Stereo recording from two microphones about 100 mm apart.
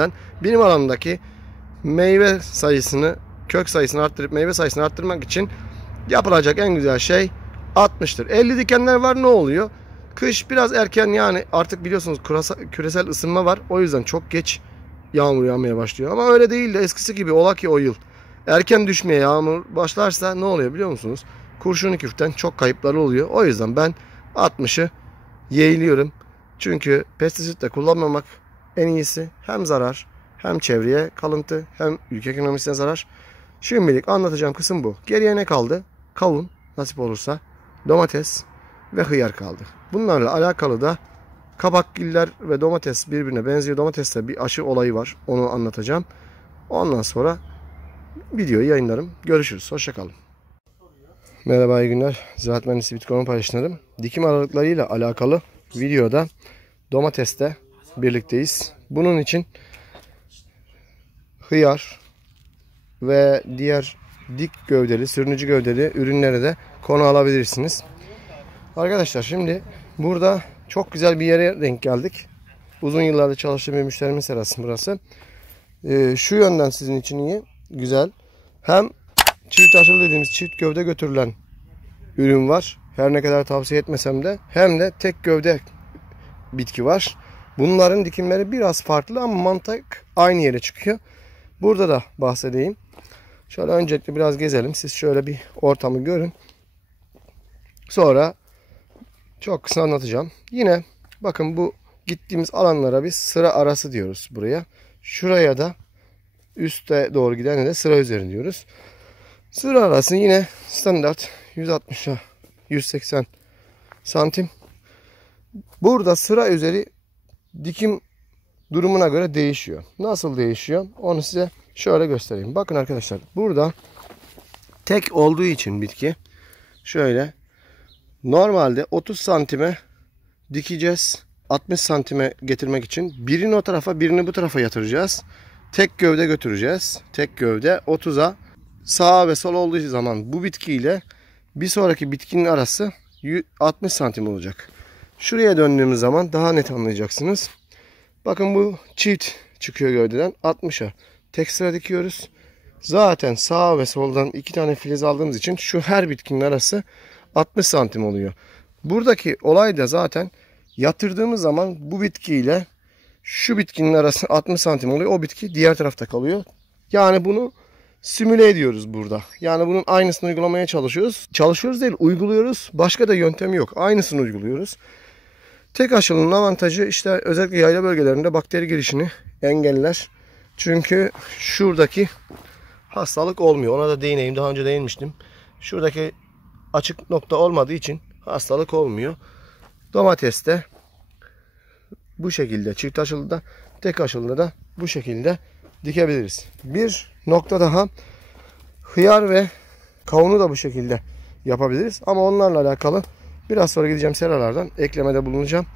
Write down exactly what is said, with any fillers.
Bilim alanındaki meyve sayısını, kök sayısını arttırıp meyve sayısını arttırmak için yapılacak en güzel şey altmıştır. elli dikenler var, ne oluyor? Kış biraz erken, yani artık biliyorsunuz küresel ısınma var. O yüzden çok geç yağmur yağmaya başlıyor. Ama öyle değil de eskisi gibi ola ki o yıl erken düşmeye yağmur başlarsa ne oluyor biliyor musunuz? Kurşun kürkten çok kayıpları oluyor. O yüzden ben altmışı yeğliyorum. Çünkü pestisit de kullanmamak en iyisi. Hem zarar, hem çevreye kalıntı, hem ülke ekonomisine zarar. Şimdilik anlatacağım kısım bu. Geriye ne kaldı? Kavun, nasip olursa domates ve hıyar kaldı. Bunlarla alakalı da kabakgiller ve domates birbirine benziyor. Domateste bir aşı olayı var. Onu anlatacağım. Ondan sonra videoyu yayınlarım. Görüşürüz. Hoşça kalın. Merhaba, iyi günler. Ziraat Mühendisi Bitcoin paylaşımlarım. Dikim aralıklarıyla alakalı videoda domateste birlikteyiz. Bunun için hıyar ve diğer dik gövdeli, sürünücü gövdeli ürünleri de konu alabilirsiniz. Arkadaşlar şimdi burada çok güzel bir yere denk geldik. Uzun yıllarda çalıştığım bir müşterimiz arasında burası. Ee, şu yönden sizin için iyi, güzel. Hem çift aşılı dediğimiz çift gövde götürülen ürün var. Her ne kadar tavsiye etmesem de, hem de tek gövde bitki var. Bunların dikimleri biraz farklı ama mantık aynı yere çıkıyor. Burada da bahsedeyim. Şöyle öncelikle biraz gezelim. Siz şöyle bir ortamı görün. Sonra çok kısa anlatacağım. Yine bakın, bu gittiğimiz alanlara biz sıra arası diyoruz buraya. Şuraya da üste doğru gidene de sıra üzeri diyoruz. Sıra arası yine standart yüz altmışa yüz seksen santim. Burada sıra üzeri dikim durumuna göre değişiyor. Nasıl değişiyor? Onu size şöyle göstereyim. Bakın arkadaşlar, burada tek olduğu için bitki şöyle normalde otuz santime dikeceğiz. altmış santime getirmek için birini o tarafa, birini bu tarafa yatıracağız. Tek gövde götüreceğiz. Tek gövde otuza sağ ve sol olduğu zaman bu bitkiyle bir sonraki bitkinin arası altmış santim olacak. Şuraya döndüğümüz zaman daha net anlayacaksınız. Bakın, bu çift çıkıyor gövdeden, altmışa tek sıra dikiyoruz. Zaten sağ ve soldan iki tane filiz aldığımız için şu her bitkinin arası altmış santim oluyor. Buradaki olay da zaten yatırdığımız zaman bu bitkiyle şu bitkinin arası altmış santim oluyor. O bitki diğer tarafta kalıyor. Yani bunu simüle ediyoruz burada. Yani bunun aynısını uygulamaya çalışıyoruz. Çalışıyoruz değil, uyguluyoruz. Başka da yöntemi yok. Aynısını uyguluyoruz. Tek aşılının avantajı işte özellikle yayla bölgelerinde bakteri girişini engeller. Çünkü şuradaki hastalık olmuyor. Ona da değineyim. Daha önce değinmiştim. Şuradaki açık nokta olmadığı için hastalık olmuyor. Domateste bu şekilde, çift aşılıda, tek aşılıda da bu şekilde dikebiliriz. Bir nokta daha, hıyar ve kavunu da bu şekilde yapabiliriz. Ama onlarla alakalı biraz sonra gideceğim seralardan eklemede bulunacağım.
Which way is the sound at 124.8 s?
20° left (ahead or behind).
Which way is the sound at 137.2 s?
Centre (ahead or behind).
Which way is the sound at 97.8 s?
10° left (ahead or behind).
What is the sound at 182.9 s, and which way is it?
Speech, 5° left (ahead or behind).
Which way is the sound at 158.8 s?
10° left (ahead or behind).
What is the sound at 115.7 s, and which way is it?
Speech, 30° left (ahead or behind).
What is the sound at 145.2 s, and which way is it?
Speech, 45° left (ahead or behind).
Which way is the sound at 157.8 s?
10° right (ahead or behind).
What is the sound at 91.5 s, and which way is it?
Speech, 20° left (ahead or behind).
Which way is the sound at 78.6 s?
25° left (ahead or behind).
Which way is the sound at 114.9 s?
15° left (ahead or behind).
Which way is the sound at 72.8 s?
15° left (ahead or behind).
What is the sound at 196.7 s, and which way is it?
Speech, 35° left (ahead or behind).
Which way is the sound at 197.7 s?
20° left (ahead or behind).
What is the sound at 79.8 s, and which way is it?
Speech, 20° left (ahead or behind).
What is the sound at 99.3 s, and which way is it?
Speech, 5° left (ahead or behind).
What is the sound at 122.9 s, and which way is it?
Speech, 25° left (ahead or behind).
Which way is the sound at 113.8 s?
15° left (ahead or behind).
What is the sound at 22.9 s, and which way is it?
A man's voice, centre (ahead or behind).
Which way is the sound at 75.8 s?
30° left (ahead or behind).